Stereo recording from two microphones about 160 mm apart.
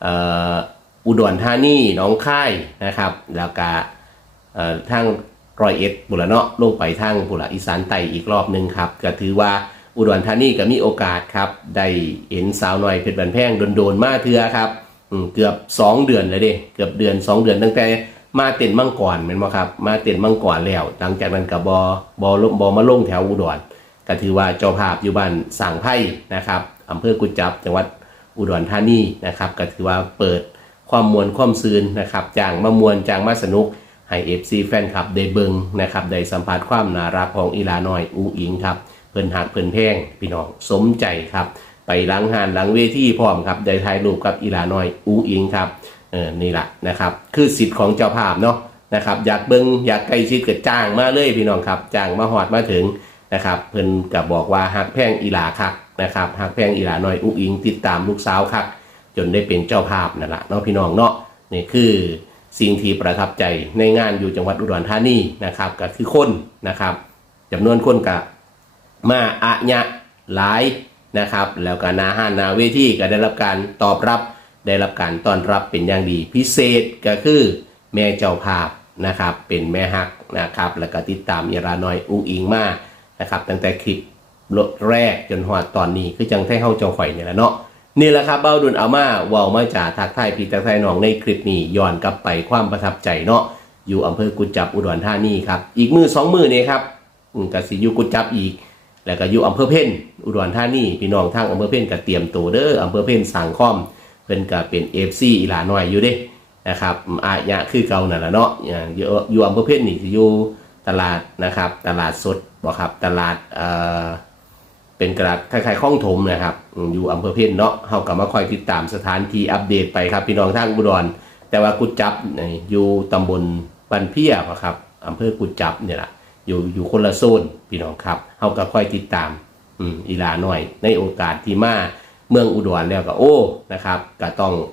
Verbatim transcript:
อุดรธานีหนองคายนะครับแล้วก็ทางร้อยเอ็ดบุรเนาะลงไปทางบุรอีสานใต้อีกรอบหนึ่งครับก็ถือว่าอุดรธานีก็มีโอกาสครับได้เห็นสาวน้อยเพชรบันแพงโดนๆมาเถื่อครับเกือบสองเดือนเลยดิเกือบเดือนสองเดือนตั้งแต่มาเต้นมังกรเป็นไหมครับมาเต้นมังกรแล้วหลังจากนั้นกับบอบอบอมาลงแถวอุดรก็ถือว่าเจ้าภาพอยู่บ้านสางไผ่นะครับอำเภอกุจจับจังหวัดอุดรธานีนะครับก็ถือว่าเปิดความมวลความซืนนะครับจางมามวลจางมาสนุกให้ เอฟ ซี แฟนคลับได้เบิงนะครับได้สัมผัสความน่ารักของอีหลาน้อยอุ้งอิงครับเพิ่นหักเพิ่นแพงพี่น้องสมใจครับไปหลังหานหลังเวทีพร้อมครับได้ถ่ายรูปกับอีหลาน้อยอุ้งอิงครับเออนี่แหละนะครับคือสิทธิ์ของเจ้าภาพเนาะนะครับอยากเบิงอยากใกล้ชิดกับจ้างมาเลยพี่น้องครับจ้างมาหอดมาถึงนะครับเพิ่นก็บอกว่าหักแพงอีหลาคักนะครับหักแพงอีหลาน้อยอุ้งอิงติดตามลูกสาวคักจนได้เป็นเจ้าภาพนั่นแหละเนาะพี่น้องเนาะนี่คือสิ่งที่ประทับใจในงานอยู่จังหวัดอุดรธานีนะครับก็คือคนนะครับจำนวนคนกับมาอะญะหลายนะครับแล้วก็นาห้านนาเวทีก็ได้รับการตอบรับได้รับการต้อนรับเป็นอย่างดีพิเศษก็คือแม่เจ้าภาพนะครับเป็นแม่ฮักนะครับแล้วก็ติดตามอีหลาน้อยอุ้งอิงมานะครับตั้งแต่คลิปแรกจนหอดตอนนี้คือจังไทเฮาเจ้าข่อยนี่แหละเนาะนี่แหละครับเบ้าดุลเอามาเว้ามาจากทักทายพี่ทักทายน้องในคลิปนี้ย้อนกลับไปความประทับใจเนาะอยู่อำเภอกุจจับอุดรธานีครับอีกมือสองมือนี่ครับก็สิอยู่กุจจับอีกแล้วก็อยู่อำเภอเพ่นอุดรธานีพี่น้องทางอำเภอเพ่นก็เตรียมตัวเด้ออำเภอเพ่นสังคอมเพิ่นก็เป็น เอฟ ซี อีหลาน้อยอยู่เด้นะครับอาญะคือเก่านั่นแหละเนาะอยู่อยู่อำเภอเพ่นนี่สิอยู่ตลาดนะครับตลาดสดบ่ครับตลาดเอ่อเป็นกระดาษคล้ายๆข้องถมนะครับอยู่อำเภอเพ่นเนาะเฮาก็มาคอยติดตามสถานที่อัปเดตไปครับพี่น้องทางอุดรแต่ว่ากุจจับอยู่ตำบลบันเพียครับอำเภอกุจจับเนี่ยแหละอยู่อยู่คนละโซนพี่น้องครับเฮาก็คอยติดตามอืมอีหลาน้อยในโอกาสที่มาเมืองอุดรแล้วก็โอ้นะครับก็ต้อง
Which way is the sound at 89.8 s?
15° left (ahead or behind).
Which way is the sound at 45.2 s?
15° left (ahead or behind).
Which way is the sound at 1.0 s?
15° left (ahead or behind).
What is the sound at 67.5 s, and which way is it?
Speech, 15° left (ahead or behind).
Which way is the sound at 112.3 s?
15° left (ahead or behind).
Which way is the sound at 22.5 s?
15° left (ahead or behind).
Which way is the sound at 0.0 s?
15° left (ahead or behind).